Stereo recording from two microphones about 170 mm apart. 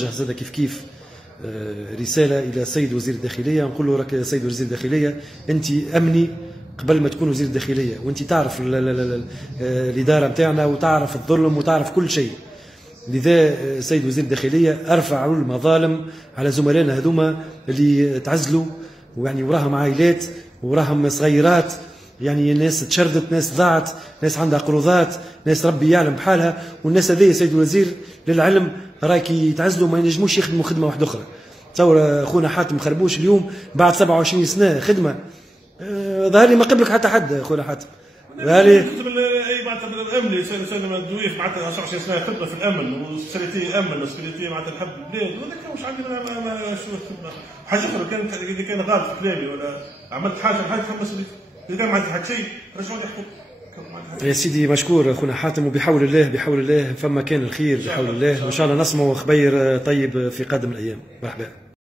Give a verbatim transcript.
زاد كيف كيف رسالة إلى السيد وزير الداخلية، نقول له راك يا سيد وزير الداخلية أنت أمني قبل ما تكون وزير الداخلية، وأنت تعرف الإدارة نتاعنا وتعرف الظلم وتعرف كل شيء. لذا سيد وزير الداخلية أرفعوا المظالم على زملائنا هذوما اللي تعزلوا، ويعني وراهم عائلات وراهم صغيرات، يعني ناس تشردت، ناس ضاعت، ناس عندها قروضات، ناس ربي يعلم بحالها. والناس هذه سيد الوزير للعلم راهي كي يتعزلوا ما ينجموش يخدموا خدمه واحده اخرى. تصور اخونا حاتم خربوش اليوم بعد سبعة وعشرين سنه خدمه، ظهر لي ما قبلك حتى حد اخونا حاتم. ظهر لي اي معناتها الامن سلم الدويف معناتها سبعة وعشرين سنه خدمه في الامن وسكرتير امن وسكرتير معناتها نحب البلاد، وهذاك واش عندي ما شو خدمه. حاجه اخرى كانت اذا كان غلط في كلامي ولا عملت حاجه حاجه تحمس إذا كان ما عندك حتى شيء رجعوا لي حقوق. يا سيدي مشكور أخونا حاتم، وبحول الله بحول الله فما كان الخير بحول الله، وإن شاء الله نسمعوا خبير طيب في قادم الأيام. مرحبا.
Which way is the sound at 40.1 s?
15° right (ahead or behind).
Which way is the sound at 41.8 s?
15° right (ahead or behind).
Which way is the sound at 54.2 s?
Centre (ahead or behind).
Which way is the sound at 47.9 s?
20° right (ahead or behind).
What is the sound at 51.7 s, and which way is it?
A man's voice, 15° right (ahead or behind).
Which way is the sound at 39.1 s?
15° right (ahead or behind).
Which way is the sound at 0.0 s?
Centre (ahead or behind).